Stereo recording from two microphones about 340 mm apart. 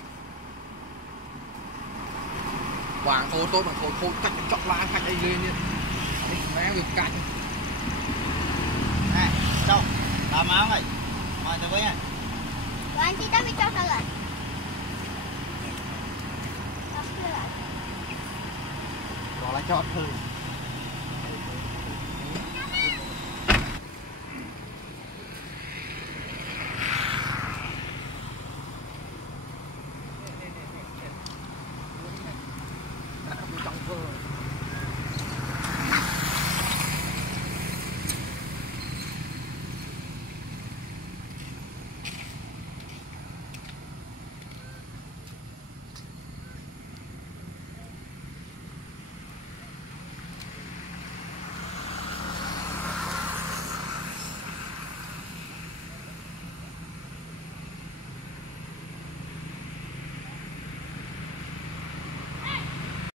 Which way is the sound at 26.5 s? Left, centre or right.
Right.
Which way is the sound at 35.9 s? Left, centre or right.
Centre.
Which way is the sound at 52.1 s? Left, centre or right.
Centre.